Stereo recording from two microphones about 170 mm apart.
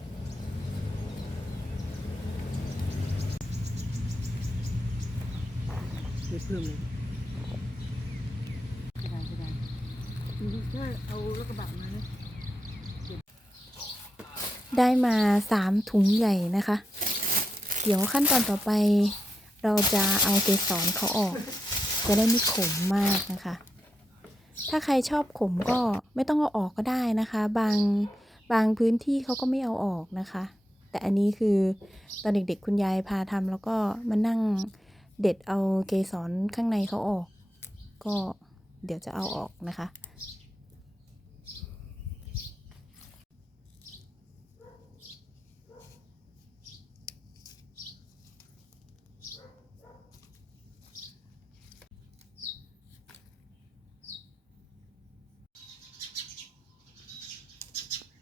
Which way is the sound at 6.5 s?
15° left (ahead or behind).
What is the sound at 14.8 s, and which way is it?
A woman's voice, centre (ahead or behind).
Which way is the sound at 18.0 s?
5° right (ahead or behind).